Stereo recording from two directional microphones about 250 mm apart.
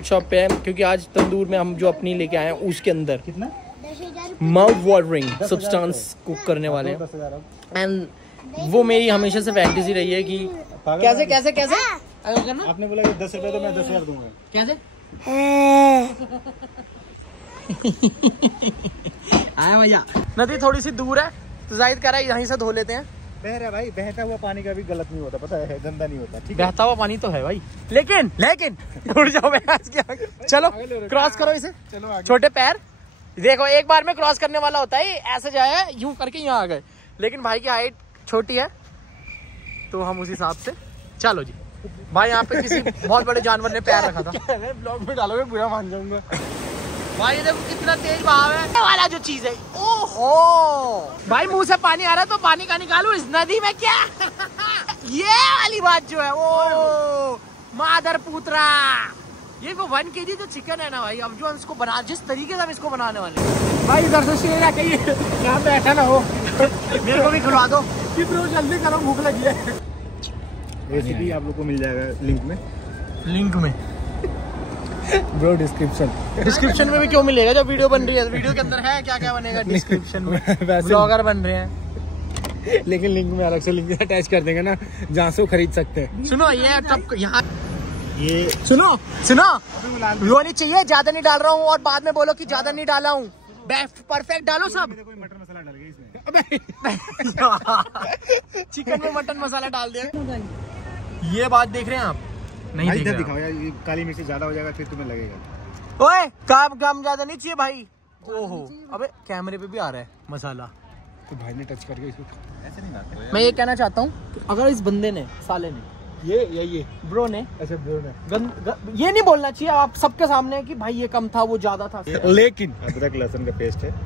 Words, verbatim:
Shop पे है क्योंकि आज तंदूर में हम जो अपनी लेके आए हैं उसके अंदर कितना माउथ वाटरिंग सब्सटेंस कुक करने वाले हैं। एंड वो मेरी हमेशा से फैंटेसी रही है कि कैसे कैसे कैसे आपने बोला कि दस रुपए तो मैं दस हजार दूंगा कैसे आया भैया। नदी थोड़ी सी दूर है तो जाहिद कह रहा है यहीं से धो लेते हैं। बह रहा भाई, बहता हुआ पानी का भी गलत नहीं होता, पता है, गंदा नहीं होता। ठीक, बहता हुआ पानी तो है भाई, लेकिन लेकिन उड़ जाओ चलो क्रॉस करो इसे, चलो छोटे पैर देखो, एक बार में क्रॉस करने वाला होता है, ऐसे जाए यूं करके यहाँ आ गए, लेकिन भाई की हाइट छोटी है तो हम उस हिसाब से चलो जी। भाई यहाँ पे किसी बहुत बड़े जानवर ने पैर रखा था, ब्लॉग में डालोगे बुरा मान जाऊंगा। भाई देखो कितना तेज बहाव है वाला जो चीज है। ओहो भाई मुंह से पानी आ रहा है तो पानी का निकालू इस नदी में क्या ये वाली बात जो है वो मादर पुत्रा। ये वो वन केजी जो चिकन है ना भाई, अब जो हम इसको बना जिस तरीके से हम इसको बनाने वाले हैं भाई, इधर से शेर आके यहाँ पे ऐसा ना हो मेरे को भी खिलवा दो कि ब्रो जल्दी करो भूख लगी है। रेसिपी आप लोग को मिल जाएगा लिंक में, लिंक में ब्रो डिस्क्रिप्शन डिस्क्रिप्शन में भी क्यों मिलेगा जब वीडियो बन रही है, वीडियो के अंदर है क्या क्या बनेगा डिस्क्रिप्शन में, ब्लॉगर बन रहे हैं लेकिन लिंक में अलग से लिंक अटैच कर देंगे ना जहाँ से वो खरीद सकते हैं। सुनो ये तब यहाँ ये सुनो सुनो वो नहीं चाहिए, ज्यादा नहीं डाल रहा हूँ और बाद में बोलो कि ज्यादा नहीं डाला हूँ, परफेक्ट डालो सब। कोई मटन मसाला डाल गया इसमें चिकन में मटन मसाला डाल दिया, ये बात देख रहे हैं आप नहीं इधर दिखाओ यार, ये काली मिर्ची ज्यादा हो जाएगा फिर तुम्हें लगेगा। ओए काम काम ज्यादा नहीं चाहिए भाई। ओहो अबे कैमरे पे भी आ रहा है मसाला, तो भाई ने टच करके इसको ऐसे नहीं डालते। मैं ये कहना चाहता हूँ अगर इस बंदे ने साले ने ये या ये ब्रो ने अच्छा ब्रो ने गन, गन, ये नहीं बोलना चाहिए आप सबके सामने कि भाई ये कम था वो ज्यादा था, लेकिन अदरक लहसुन का पेस्ट है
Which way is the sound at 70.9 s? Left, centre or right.
Left.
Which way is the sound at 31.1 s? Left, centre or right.
Centre.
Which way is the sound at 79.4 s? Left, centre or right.
Centre.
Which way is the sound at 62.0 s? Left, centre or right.
Centre.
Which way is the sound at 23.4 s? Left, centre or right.
Left.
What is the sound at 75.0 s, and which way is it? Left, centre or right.
Speech, left.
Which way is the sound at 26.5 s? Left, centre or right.
Centre.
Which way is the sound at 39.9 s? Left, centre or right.
Centre.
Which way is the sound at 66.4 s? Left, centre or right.
Centre.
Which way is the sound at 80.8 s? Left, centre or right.
Centre.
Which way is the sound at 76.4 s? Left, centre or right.
Centre.